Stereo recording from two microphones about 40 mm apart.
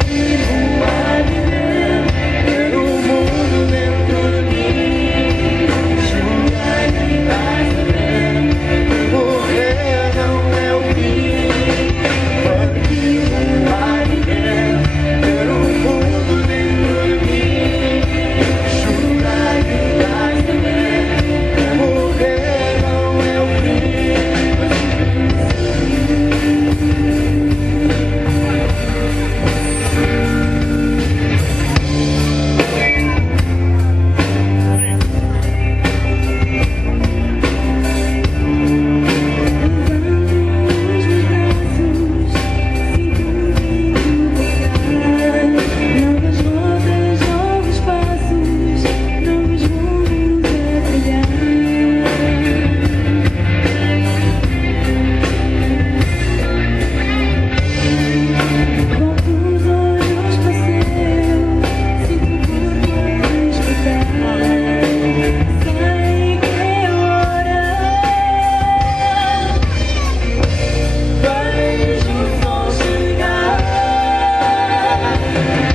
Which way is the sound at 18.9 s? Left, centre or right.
Centre.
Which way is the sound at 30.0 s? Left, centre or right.
Left.